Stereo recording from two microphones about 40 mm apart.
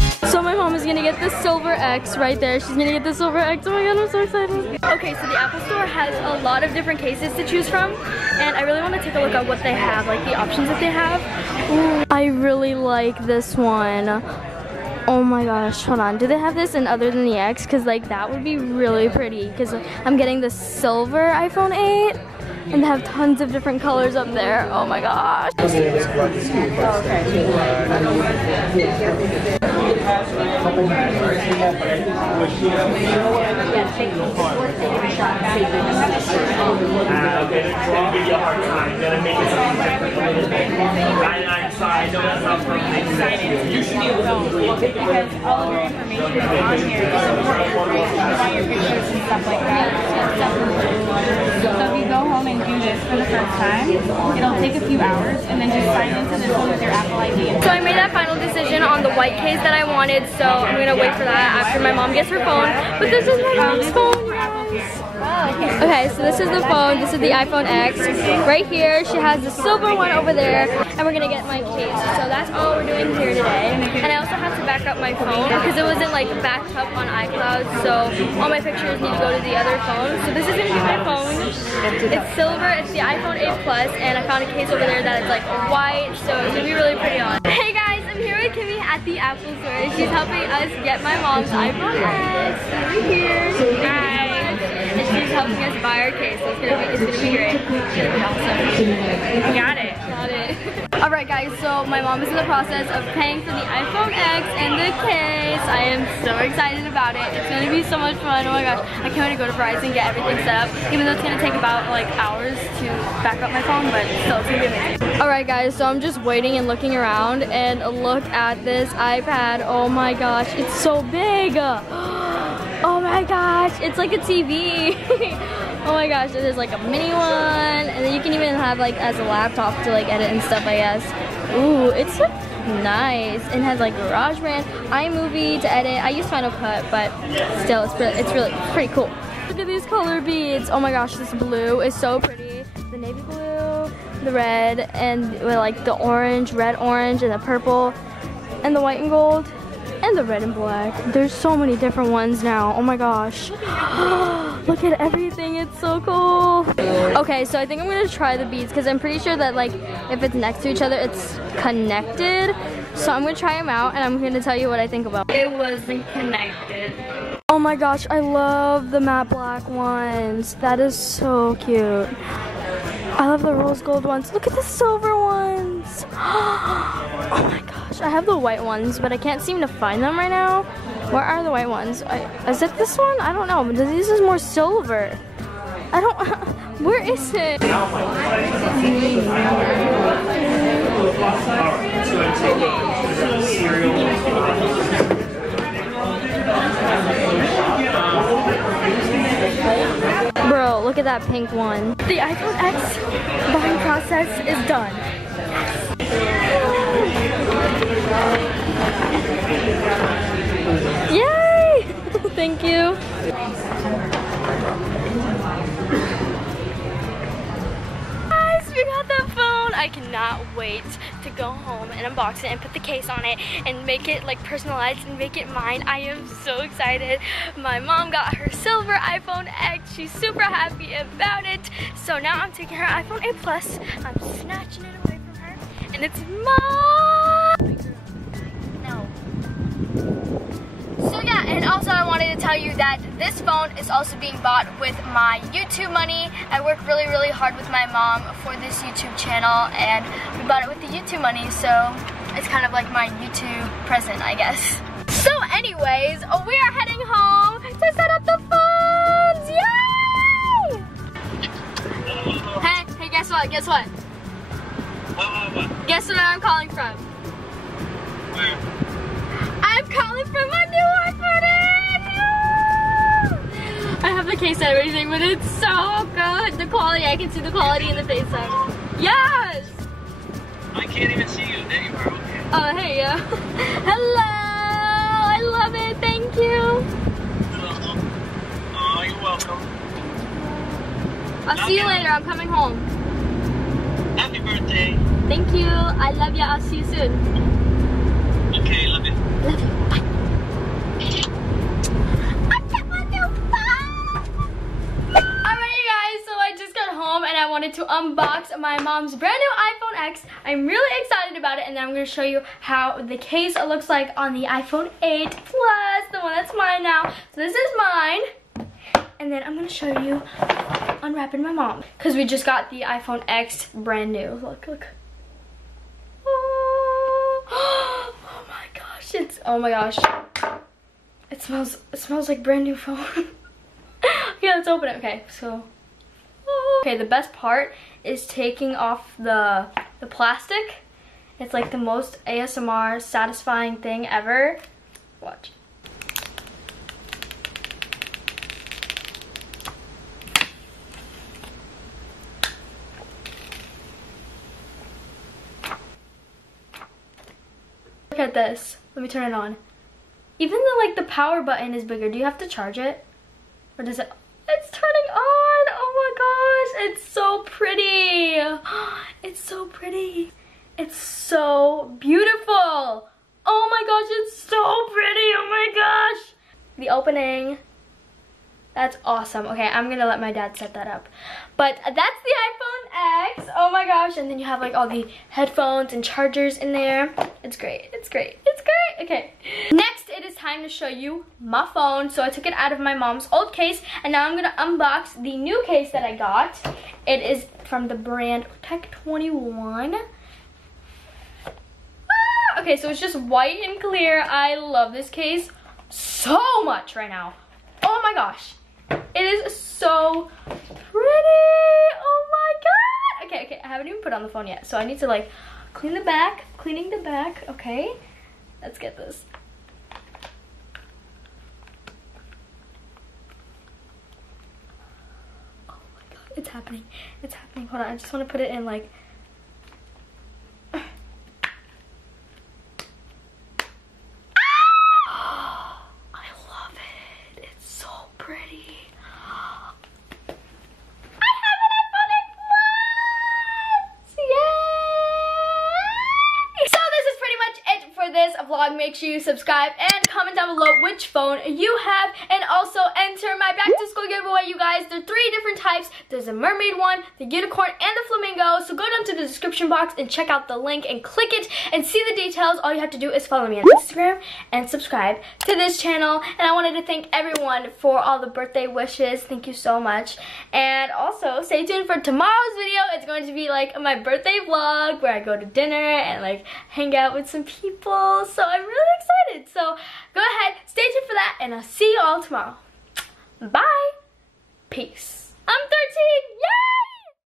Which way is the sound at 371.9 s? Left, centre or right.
Centre.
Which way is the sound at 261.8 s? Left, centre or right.
Centre.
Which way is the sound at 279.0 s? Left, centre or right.
Centre.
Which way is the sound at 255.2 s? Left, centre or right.
Centre.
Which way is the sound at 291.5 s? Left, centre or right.
Centre.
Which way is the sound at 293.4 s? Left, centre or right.
Centre.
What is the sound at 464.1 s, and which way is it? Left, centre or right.
A woman's voice, centre.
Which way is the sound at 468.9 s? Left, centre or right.
Centre.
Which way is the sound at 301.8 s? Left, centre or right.
Centre.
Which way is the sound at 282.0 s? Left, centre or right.
Centre.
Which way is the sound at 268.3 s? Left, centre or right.
Centre.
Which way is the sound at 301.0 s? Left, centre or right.
Centre.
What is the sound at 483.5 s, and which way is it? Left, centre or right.
A woman's voice, centre.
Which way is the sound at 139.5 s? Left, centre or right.
Centre.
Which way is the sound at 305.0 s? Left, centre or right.
Centre.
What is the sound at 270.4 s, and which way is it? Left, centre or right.
Music, centre.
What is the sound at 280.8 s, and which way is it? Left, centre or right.
Vehicle, centre.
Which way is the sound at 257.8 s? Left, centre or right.
Centre.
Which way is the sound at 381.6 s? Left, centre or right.
Centre.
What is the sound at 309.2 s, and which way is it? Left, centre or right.
Speech, centre.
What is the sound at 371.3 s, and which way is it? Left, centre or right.
A woman's voice, centre.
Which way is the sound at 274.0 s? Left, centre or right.
Centre.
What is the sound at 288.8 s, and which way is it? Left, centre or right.
Vehicle, centre.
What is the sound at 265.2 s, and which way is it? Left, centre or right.
Vehicle, centre.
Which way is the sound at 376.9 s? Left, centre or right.
Centre.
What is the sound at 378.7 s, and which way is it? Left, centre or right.
A woman's voice, centre.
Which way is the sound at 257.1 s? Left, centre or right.
Left.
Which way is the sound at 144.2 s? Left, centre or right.
Centre.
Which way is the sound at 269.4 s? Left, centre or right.
Centre.